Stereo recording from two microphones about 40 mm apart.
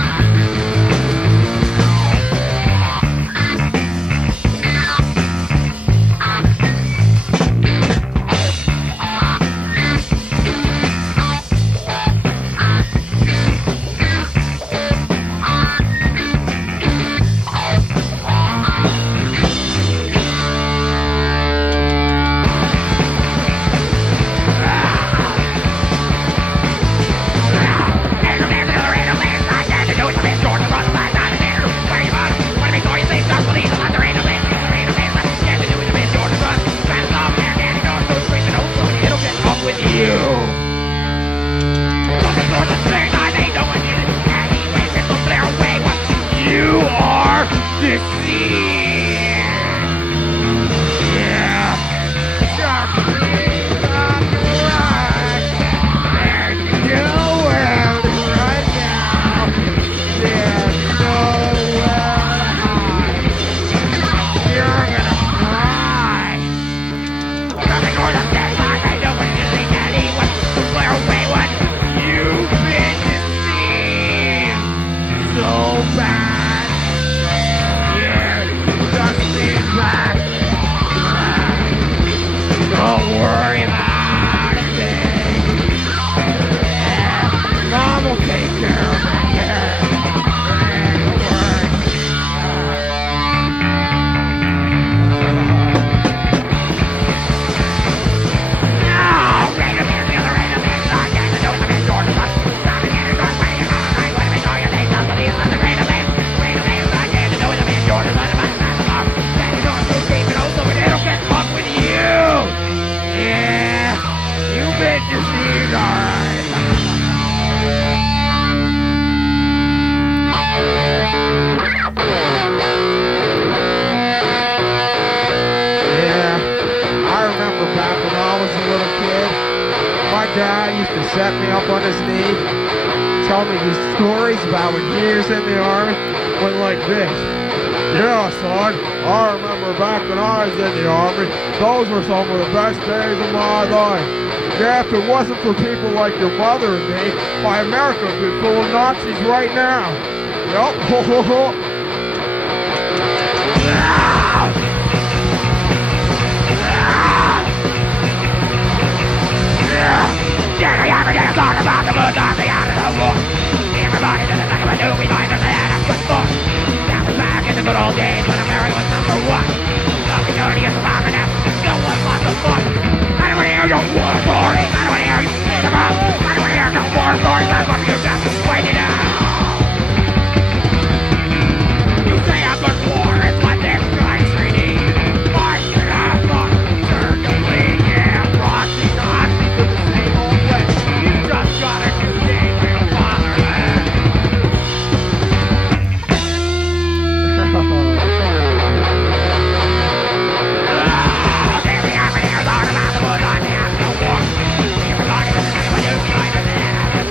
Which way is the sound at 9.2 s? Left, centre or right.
Right.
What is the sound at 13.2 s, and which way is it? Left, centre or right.
Music, right.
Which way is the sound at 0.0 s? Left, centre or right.
Right.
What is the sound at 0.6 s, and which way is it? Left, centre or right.
Music, right.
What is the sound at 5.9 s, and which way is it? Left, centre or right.
Music, right.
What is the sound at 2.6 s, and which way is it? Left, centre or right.
Music, right.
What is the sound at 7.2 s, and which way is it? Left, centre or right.
Music, right.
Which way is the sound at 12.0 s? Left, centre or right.
Right.